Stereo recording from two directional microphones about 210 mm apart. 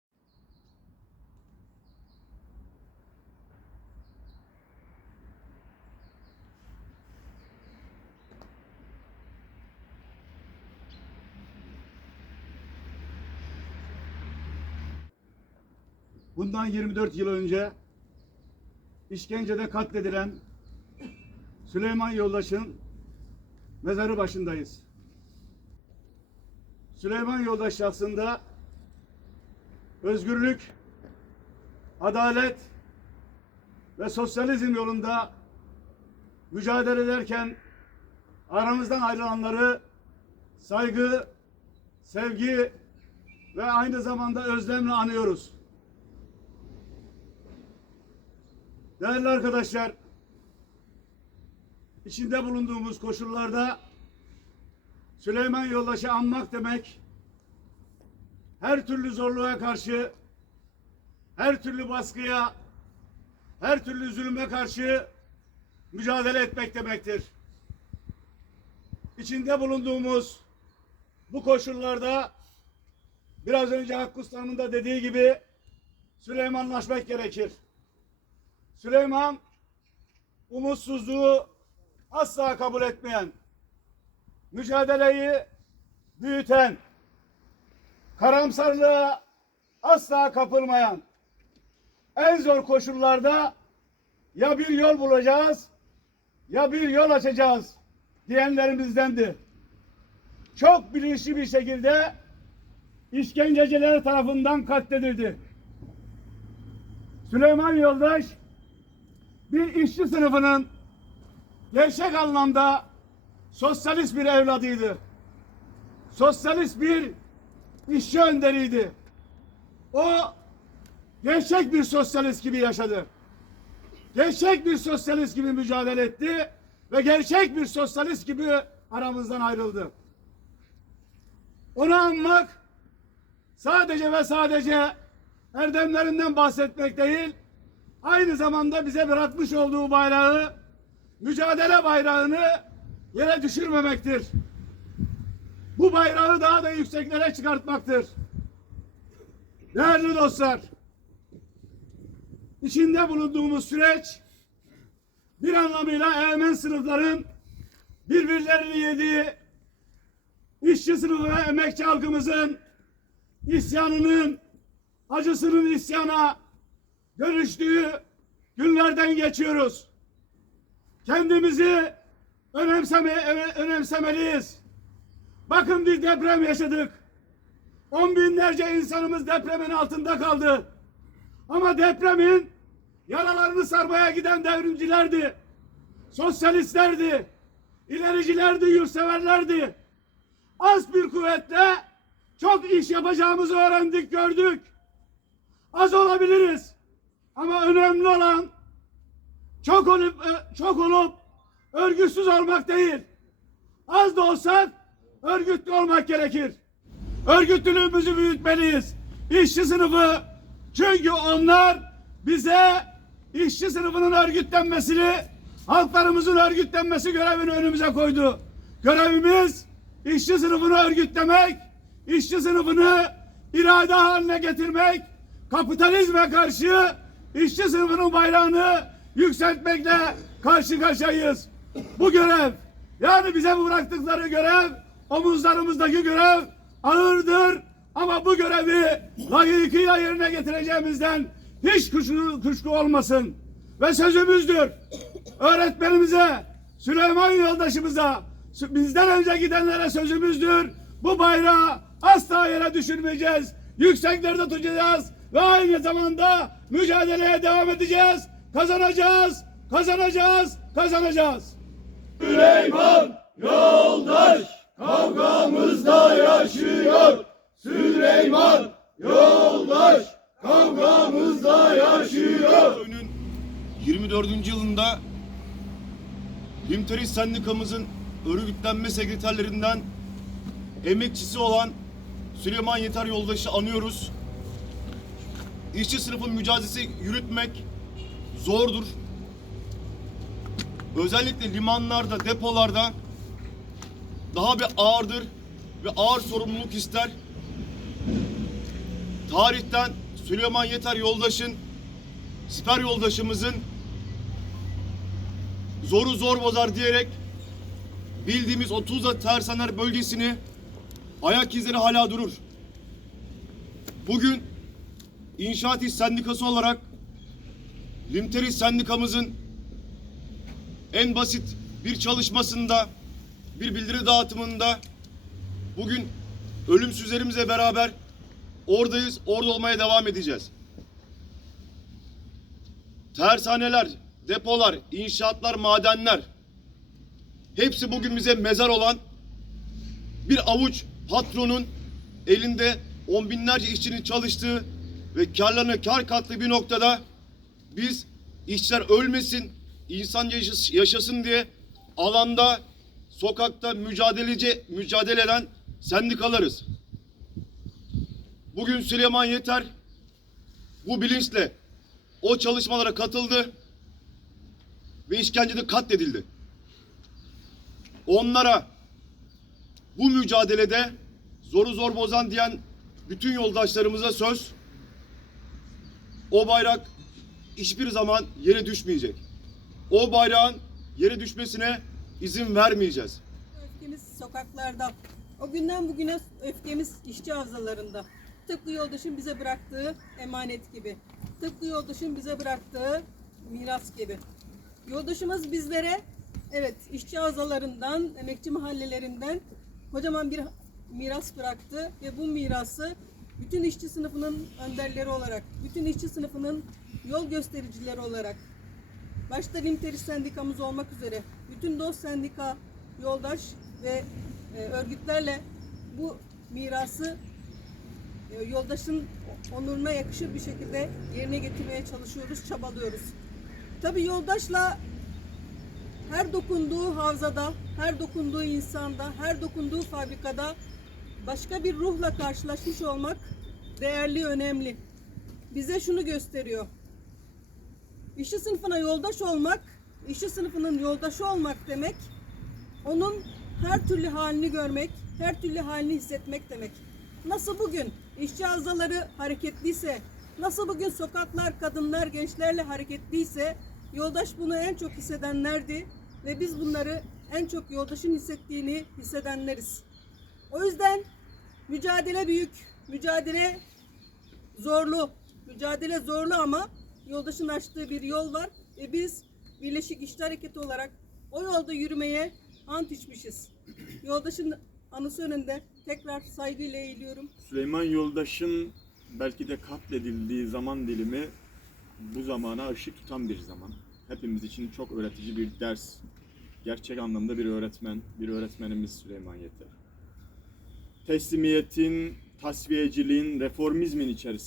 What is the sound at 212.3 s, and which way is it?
A man's voice, 10° left (ahead or behind).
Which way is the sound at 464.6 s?
15° right (ahead or behind).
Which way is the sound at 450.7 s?
15° right (ahead or behind).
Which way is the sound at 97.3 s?
45° left (ahead or behind).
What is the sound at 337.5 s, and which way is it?
A man's voice, 5° right (ahead or behind).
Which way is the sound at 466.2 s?
10° left (ahead or behind).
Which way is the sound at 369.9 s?
Centre (ahead or behind).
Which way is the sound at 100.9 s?
20° left (ahead or behind).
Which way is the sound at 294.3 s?
Centre (ahead or behind).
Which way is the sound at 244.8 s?
25° right (ahead or behind).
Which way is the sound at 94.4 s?
40° left (ahead or behind).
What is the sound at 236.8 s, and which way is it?
A man's voice, 10° left (ahead or behind).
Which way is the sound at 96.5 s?
45° left (ahead or behind).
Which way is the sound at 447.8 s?
15° left (ahead or behind).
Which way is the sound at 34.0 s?
10° right (ahead or behind).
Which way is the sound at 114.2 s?
10° right (ahead or behind).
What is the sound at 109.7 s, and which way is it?
Speech, centre (ahead or behind).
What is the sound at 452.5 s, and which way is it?
Speech, 15° right (ahead or behind).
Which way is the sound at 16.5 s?
10° right (ahead or behind).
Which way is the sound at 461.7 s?
10° left (ahead or behind).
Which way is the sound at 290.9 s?
Centre (ahead or behind).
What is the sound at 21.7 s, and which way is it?
A man's voice, 15° right (ahead or behind).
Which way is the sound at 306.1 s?
Centre (ahead or behind).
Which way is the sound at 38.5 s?
15° right (ahead or behind).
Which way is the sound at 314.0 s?
5° right (ahead or behind).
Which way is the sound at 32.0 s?
10° right (ahead or behind).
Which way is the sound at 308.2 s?
Centre (ahead or behind).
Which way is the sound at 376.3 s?
10° left (ahead or behind).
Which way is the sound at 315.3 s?
5° right (ahead or behind).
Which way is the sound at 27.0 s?
10° right (ahead or behind).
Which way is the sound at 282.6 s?
Centre (ahead or behind).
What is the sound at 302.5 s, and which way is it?
A man's voice, centre (ahead or behind).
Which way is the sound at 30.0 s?
10° right (ahead or behind).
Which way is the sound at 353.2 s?
Centre (ahead or behind).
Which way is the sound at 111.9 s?
5° right (ahead or behind).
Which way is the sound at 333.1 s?
5° right (ahead or behind).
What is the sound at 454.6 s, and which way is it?
Speech, 15° left (ahead or behind).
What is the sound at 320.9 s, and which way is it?
A man's voice, centre (ahead or behind).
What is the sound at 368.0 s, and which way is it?
A man's voice, centre (ahead or behind).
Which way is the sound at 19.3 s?
15° right (ahead or behind).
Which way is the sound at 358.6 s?
5° right (ahead or behind).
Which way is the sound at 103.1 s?
35° left (ahead or behind).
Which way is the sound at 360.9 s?
5° right (ahead or behind).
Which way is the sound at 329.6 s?
Centre (ahead or behind).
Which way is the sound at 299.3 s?
Centre (ahead or behind).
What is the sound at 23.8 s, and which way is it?
A man's voice, 10° right (ahead or behind).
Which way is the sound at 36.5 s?
10° right (ahead or behind).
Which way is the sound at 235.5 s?
10° left (ahead or behind).